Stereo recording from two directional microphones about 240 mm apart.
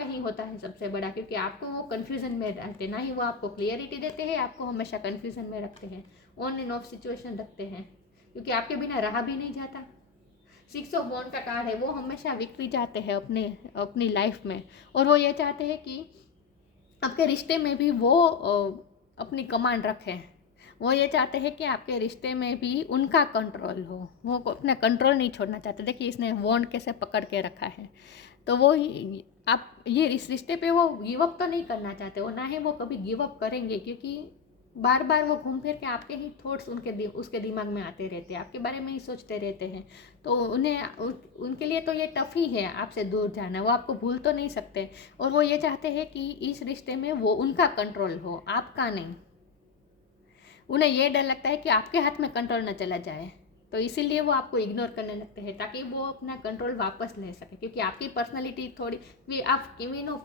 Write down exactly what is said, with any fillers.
ही होता है सबसे बड़ा, क्योंकि आपको वो कन्फ्यूज़न में रखते हैं, ना ही वो आपको क्लियरिटी देते हैं, आपको हमेशा कन्फ्यूज़न में रखते हैं, ऑन एंड ऑफ सिचुएशन रखते हैं, क्योंकि आपके बिना रहा भी नहीं जाता। सिक्स ऑफ वॉन्ड का कार्ड है, वो हमेशा विक्ट्री चाहते हैं अपने अपनी लाइफ में, और वो ये चाहते हैं कि आपके रिश्ते में भी वो अपनी कमांड रखें। वो ये चाहते हैं कि आपके रिश्ते में भी उनका कंट्रोल हो, वो अपना कंट्रोल नहीं छोड़ना चाहते। देखिए इसने वॉन्ड कैसे पकड़ के रखा है, तो वो आप ये इस रिश्ते पे वो गिव अप तो नहीं करना चाहते, वो ना ही वो कभी गिव अप करेंगे, क्योंकि बार बार वो घूम फिर के आपके ही थॉट्स उनके दि, उसके दिमाग में आते रहते हैं, आपके बारे में ही सोचते रहते हैं। तो उन्हें उ, उनके लिए तो ये टफ ही है आपसे दूर जाना, वो आपको भूल तो नहीं सकते, और वो ये चाहते हैं कि इस रिश्ते में वो उनका कंट्रोल हो, आपका नहीं। उन्हें ये डर लगता है कि आपके हाथ में कंट्रोल न चला जाए, तो इसीलिए वो आपको इग्नोर करने लगते हैं, ताकि वो अपना कंट्रोल वापस ले सके, क्योंकि आपकी पर्सनालिटी थोड़ी भी, आप क्वीन ऑफ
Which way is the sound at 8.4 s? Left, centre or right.
Left.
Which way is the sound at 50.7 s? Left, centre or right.
Left.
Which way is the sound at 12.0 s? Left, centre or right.
Left.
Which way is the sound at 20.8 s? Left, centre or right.
Left.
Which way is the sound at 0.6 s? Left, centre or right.
Left.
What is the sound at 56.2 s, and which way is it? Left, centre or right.
A woman's voice, left.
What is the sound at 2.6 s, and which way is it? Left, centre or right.
A woman's voice, left.